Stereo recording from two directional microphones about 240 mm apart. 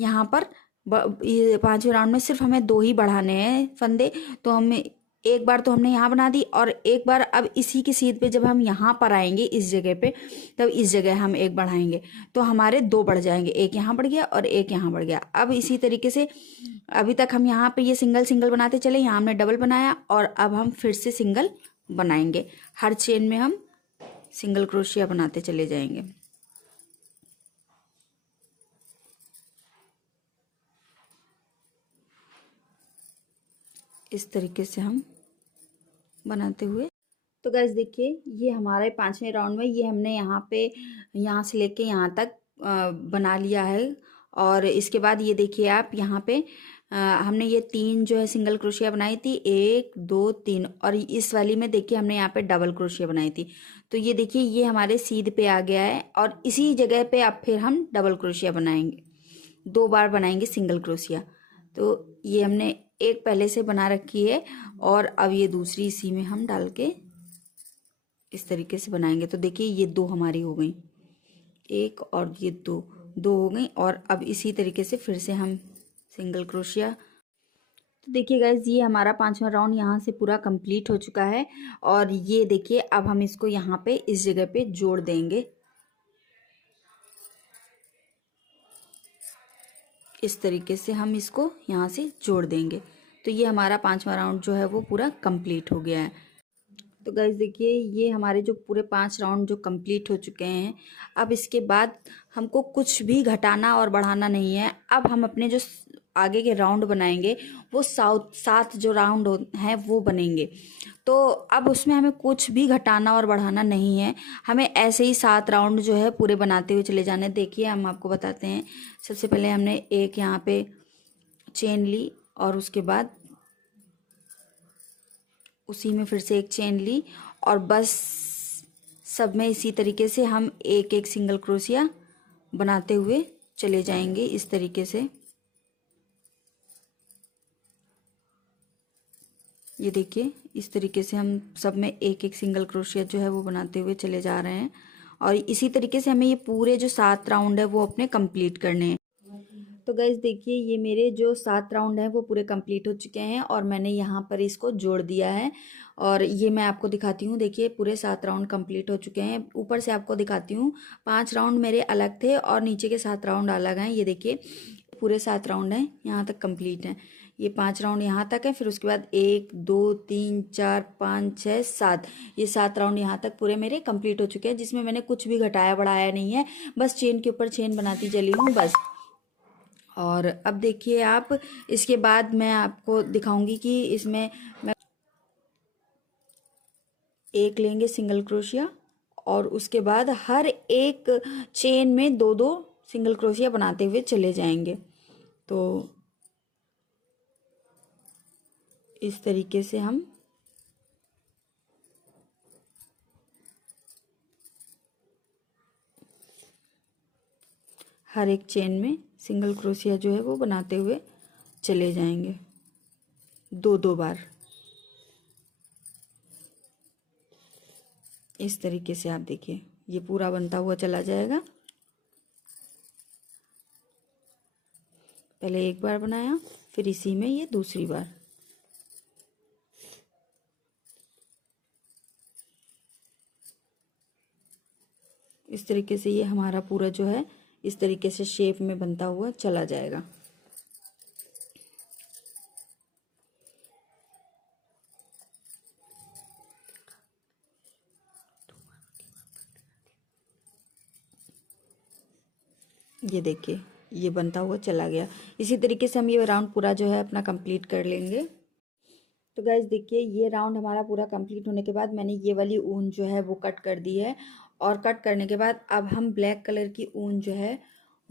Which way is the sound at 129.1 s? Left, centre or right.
Left.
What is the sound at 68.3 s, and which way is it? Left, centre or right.
A woman's voice, left.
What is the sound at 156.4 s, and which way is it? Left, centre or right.
Speech, left.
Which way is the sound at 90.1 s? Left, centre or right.
Left.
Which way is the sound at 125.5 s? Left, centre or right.
Left.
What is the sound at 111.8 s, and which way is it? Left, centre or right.
A woman's voice, left.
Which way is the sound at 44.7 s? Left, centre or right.
Left.